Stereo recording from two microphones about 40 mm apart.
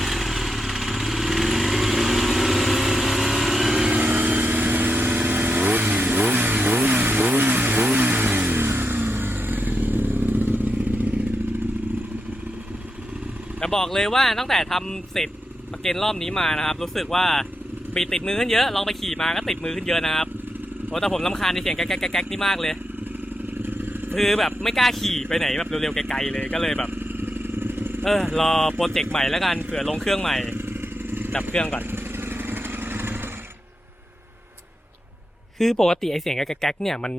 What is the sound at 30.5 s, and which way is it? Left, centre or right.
Motorcycle, right.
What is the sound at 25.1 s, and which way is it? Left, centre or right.
Speech, centre.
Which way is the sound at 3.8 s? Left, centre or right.
Right.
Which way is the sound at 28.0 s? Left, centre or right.
Centre.